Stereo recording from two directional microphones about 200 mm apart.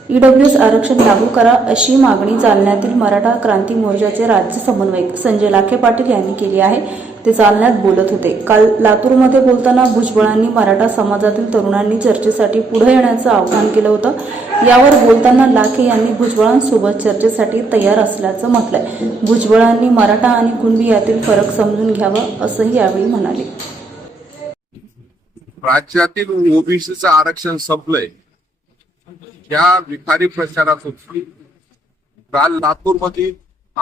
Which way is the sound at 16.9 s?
5° right (ahead or behind).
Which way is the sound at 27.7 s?
15° right (ahead or behind).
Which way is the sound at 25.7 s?
5° left (ahead or behind).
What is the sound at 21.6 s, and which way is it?
A man's voice, 5° right (ahead or behind).